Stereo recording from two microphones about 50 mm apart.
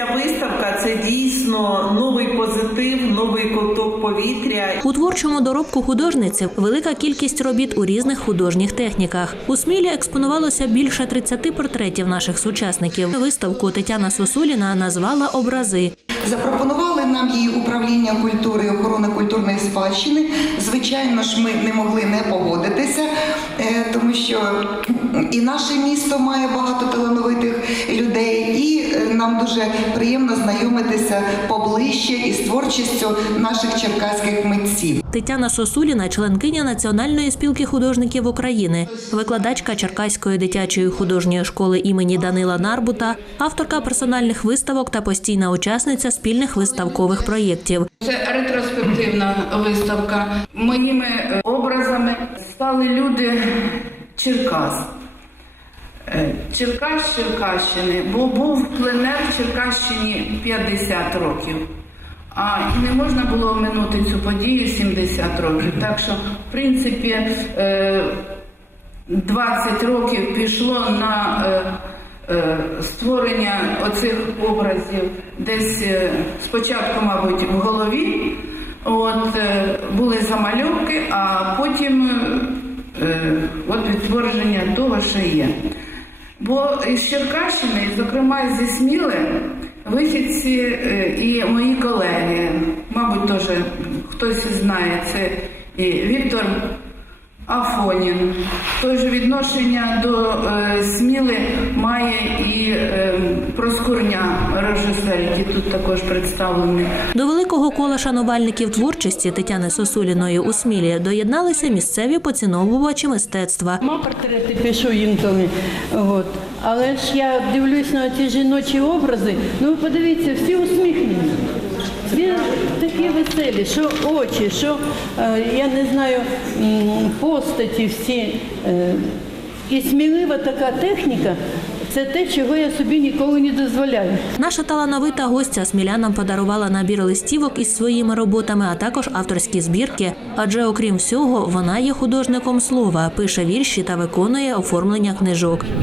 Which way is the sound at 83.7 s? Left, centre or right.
Left.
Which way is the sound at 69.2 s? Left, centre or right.
Left.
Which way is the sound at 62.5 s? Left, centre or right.
Left.